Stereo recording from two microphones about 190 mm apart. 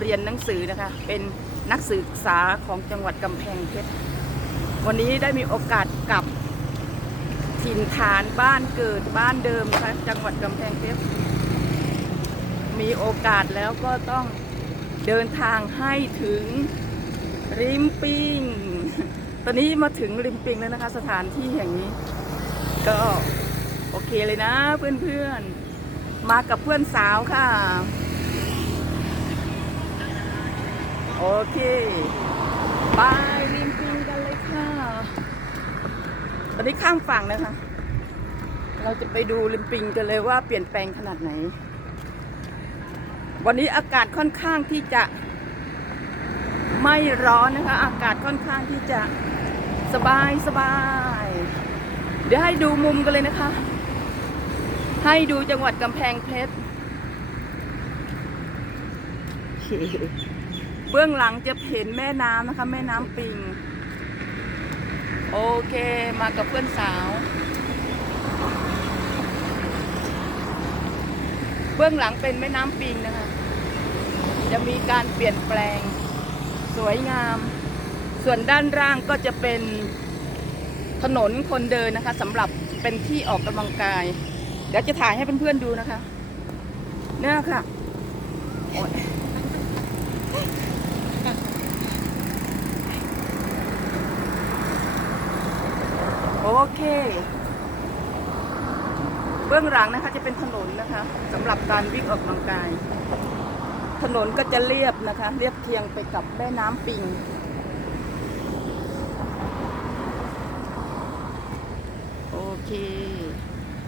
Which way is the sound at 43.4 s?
10° right (ahead or behind).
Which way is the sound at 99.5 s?
15° right (ahead or behind).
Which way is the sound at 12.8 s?
10° right (ahead or behind).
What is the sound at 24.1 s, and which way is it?
Speech, 10° right (ahead or behind).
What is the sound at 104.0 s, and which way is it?
Speech, 15° right (ahead or behind).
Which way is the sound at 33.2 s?
50° right (ahead or behind).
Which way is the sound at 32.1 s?
30° right (ahead or behind).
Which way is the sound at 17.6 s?
15° right (ahead or behind).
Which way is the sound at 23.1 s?
60° left (ahead or behind).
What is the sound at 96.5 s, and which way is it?
Speech, 10° right (ahead or behind).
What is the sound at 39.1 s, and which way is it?
Speech, 15° right (ahead or behind).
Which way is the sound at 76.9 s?
5° right (ahead or behind).